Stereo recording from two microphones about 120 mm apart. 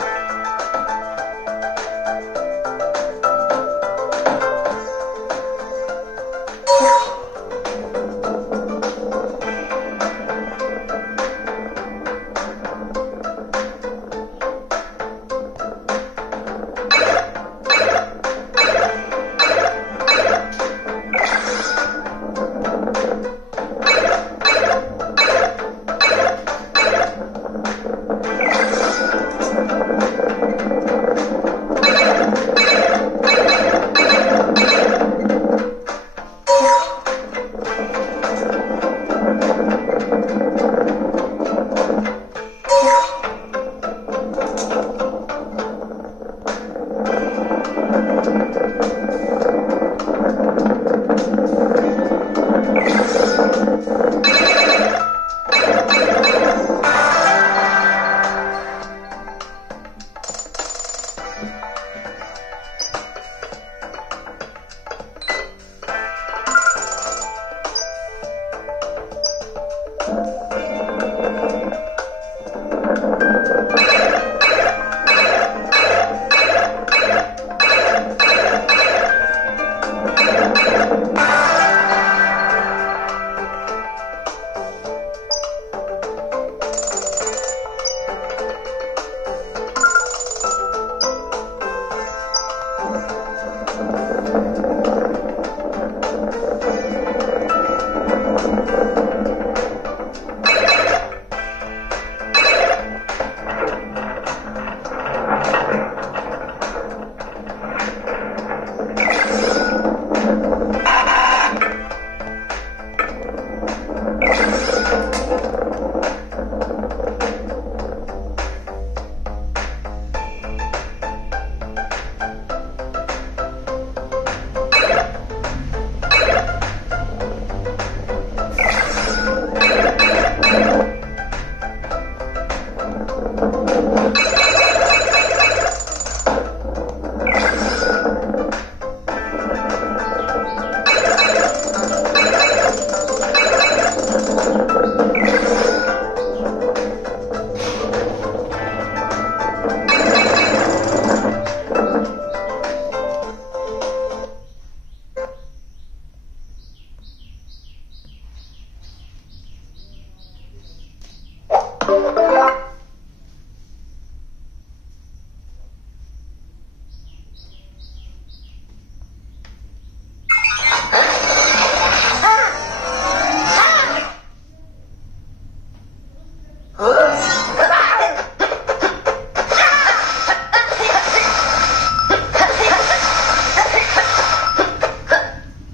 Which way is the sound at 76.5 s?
20° right (ahead or behind).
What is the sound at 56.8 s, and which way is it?
Change ringing, 25° right (ahead or behind).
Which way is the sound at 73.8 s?
20° right (ahead or behind).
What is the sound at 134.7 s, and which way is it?
Alarm clock, 15° right (ahead or behind).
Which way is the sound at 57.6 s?
25° right (ahead or behind).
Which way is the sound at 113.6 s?
25° right (ahead or behind).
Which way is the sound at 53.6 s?
25° right (ahead or behind).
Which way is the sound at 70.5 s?
45° left (ahead or behind).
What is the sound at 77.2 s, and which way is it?
Music, 25° right (ahead or behind).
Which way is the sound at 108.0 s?
20° right (ahead or behind).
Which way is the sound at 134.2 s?
15° right (ahead or behind).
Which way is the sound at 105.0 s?
20° right (ahead or behind).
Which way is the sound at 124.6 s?
20° right (ahead or behind).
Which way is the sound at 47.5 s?
20° right (ahead or behind).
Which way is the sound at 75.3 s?
25° right (ahead or behind).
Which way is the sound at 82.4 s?
50° left (ahead or behind).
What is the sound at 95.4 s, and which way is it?
Music, 25° right (ahead or behind).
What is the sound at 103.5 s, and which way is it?
Music, 20° right (ahead or behind).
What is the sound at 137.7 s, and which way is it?
Music, 20° right (ahead or behind).